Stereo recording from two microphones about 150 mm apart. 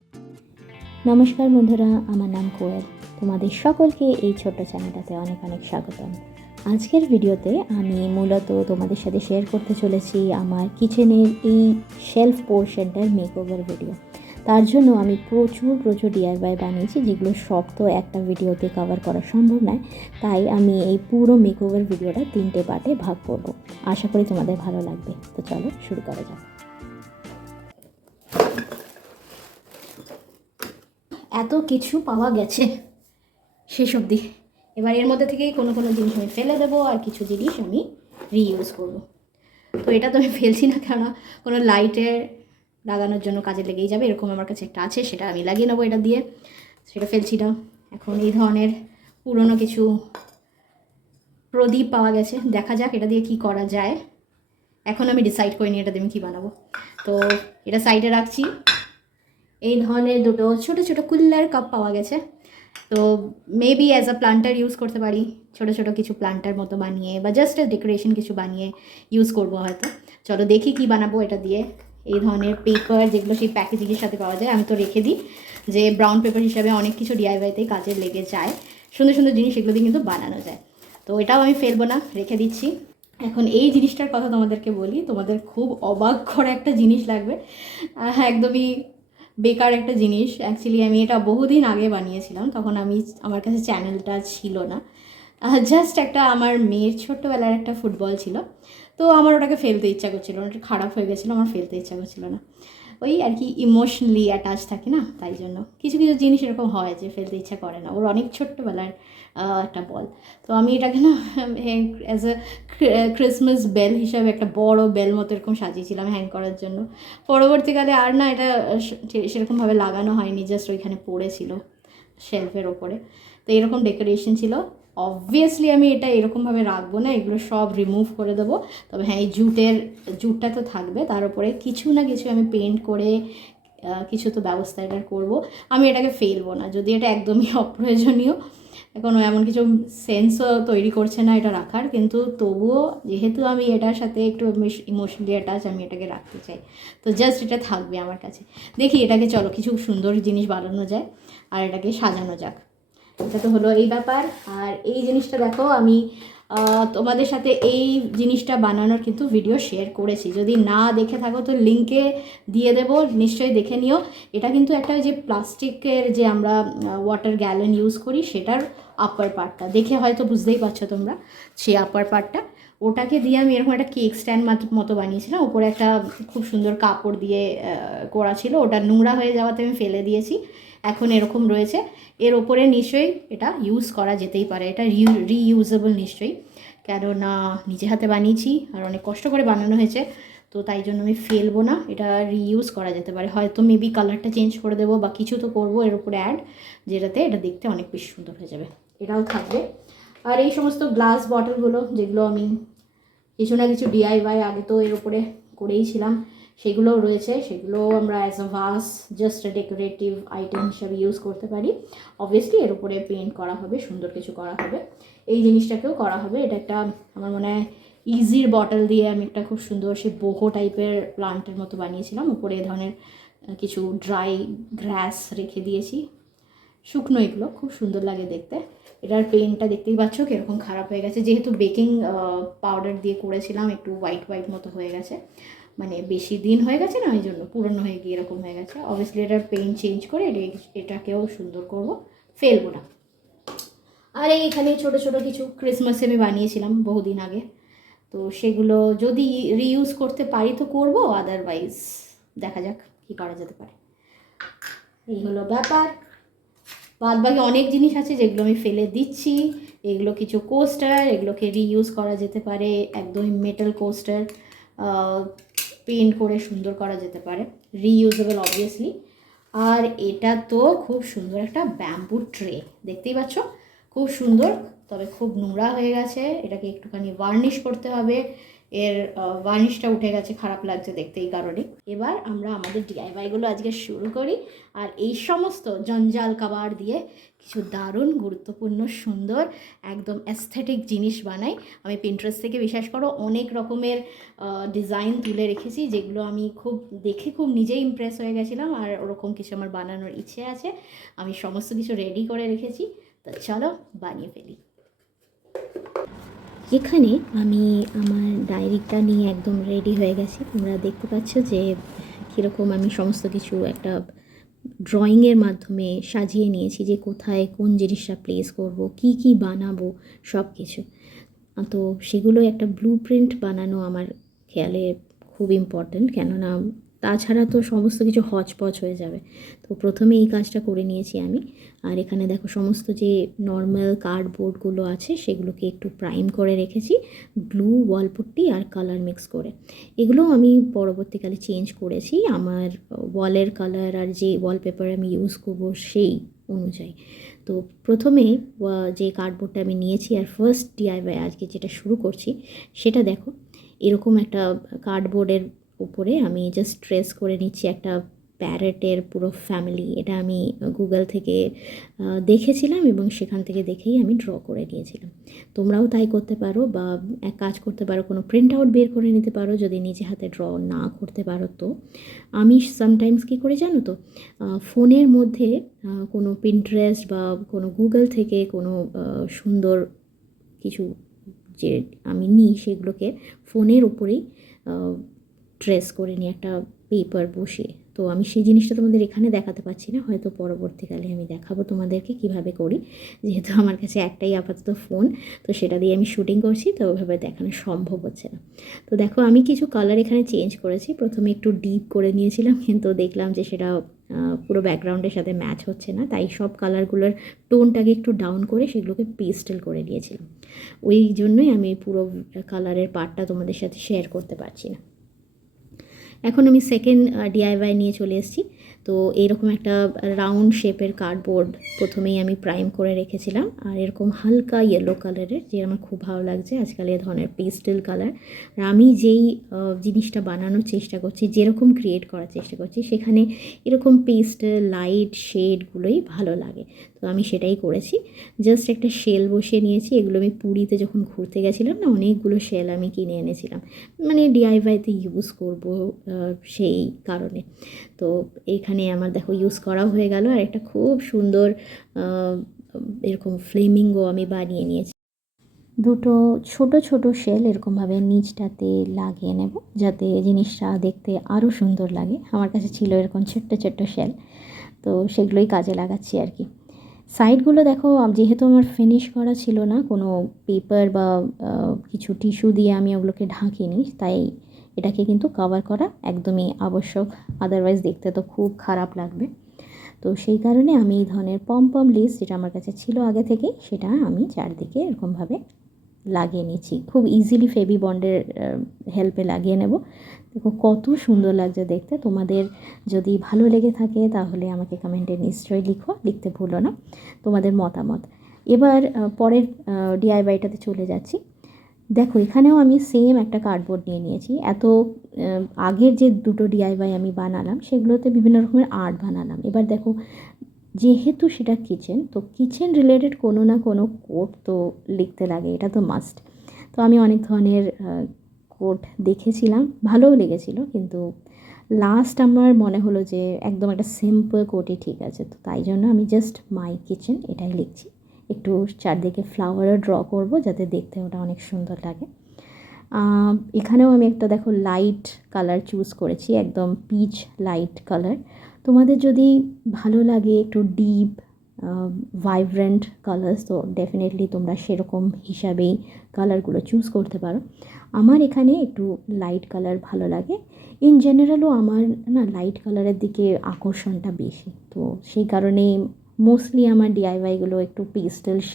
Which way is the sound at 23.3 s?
Centre (ahead or behind).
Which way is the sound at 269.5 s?
45° right (ahead or behind).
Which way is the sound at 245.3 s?
40° right (ahead or behind).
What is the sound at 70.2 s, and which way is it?
A woman's voice, 60° right (ahead or behind).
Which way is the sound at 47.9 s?
55° right (ahead or behind).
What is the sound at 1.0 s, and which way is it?
Speech, 10° right (ahead or behind).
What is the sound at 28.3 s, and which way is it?
Dishes, 10° left (ahead or behind).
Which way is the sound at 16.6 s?
Centre (ahead or behind).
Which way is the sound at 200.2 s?
30° right (ahead or behind).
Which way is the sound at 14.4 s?
15° right (ahead or behind).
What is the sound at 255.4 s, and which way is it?
Speech, 40° right (ahead or behind).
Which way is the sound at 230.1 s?
75° right (ahead or behind).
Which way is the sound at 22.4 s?
20° right (ahead or behind).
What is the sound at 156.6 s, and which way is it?
Speech, 40° right (ahead or behind).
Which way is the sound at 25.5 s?
Centre (ahead or behind).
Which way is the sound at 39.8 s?
60° right (ahead or behind).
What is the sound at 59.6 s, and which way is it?
A woman's voice, 65° right (ahead or behind).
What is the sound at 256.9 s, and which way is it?
Speech, 45° right (ahead or behind).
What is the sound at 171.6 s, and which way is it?
A woman's voice, 90° right.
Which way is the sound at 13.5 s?
Centre (ahead or behind).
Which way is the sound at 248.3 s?
50° right (ahead or behind).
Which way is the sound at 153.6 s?
30° right (ahead or behind).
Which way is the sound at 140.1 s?
40° right (ahead or behind).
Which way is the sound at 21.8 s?
Centre (ahead or behind).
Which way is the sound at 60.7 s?
85° right.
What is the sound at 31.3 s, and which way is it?
Speech, 25° right (ahead or behind).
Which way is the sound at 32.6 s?
90° right.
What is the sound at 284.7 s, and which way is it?
A woman's voice, 55° right (ahead or behind).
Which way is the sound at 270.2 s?
70° right (ahead or behind).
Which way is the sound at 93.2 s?
45° right (ahead or behind).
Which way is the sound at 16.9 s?
20° right (ahead or behind).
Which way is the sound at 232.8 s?
60° right (ahead or behind).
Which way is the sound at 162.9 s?
40° right (ahead or behind).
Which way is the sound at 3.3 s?
15° right (ahead or behind).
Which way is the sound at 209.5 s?
30° right (ahead or behind).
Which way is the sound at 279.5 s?
55° right (ahead or behind).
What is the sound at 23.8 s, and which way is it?
Speech, 20° right (ahead or behind).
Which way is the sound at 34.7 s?
65° right (ahead or behind).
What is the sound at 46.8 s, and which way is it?
Speech, 75° right (ahead or behind).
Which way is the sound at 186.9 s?
55° right (ahead or behind).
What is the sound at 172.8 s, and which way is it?
Speech, 55° right (ahead or behind).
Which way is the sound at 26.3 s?
Centre (ahead or behind).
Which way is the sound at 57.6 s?
55° right (ahead or behind).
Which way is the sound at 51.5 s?
60° right (ahead or behind).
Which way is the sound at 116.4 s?
40° right (ahead or behind).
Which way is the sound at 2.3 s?
Centre (ahead or behind).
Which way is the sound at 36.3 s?
50° right (ahead or behind).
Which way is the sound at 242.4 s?
50° right (ahead or behind).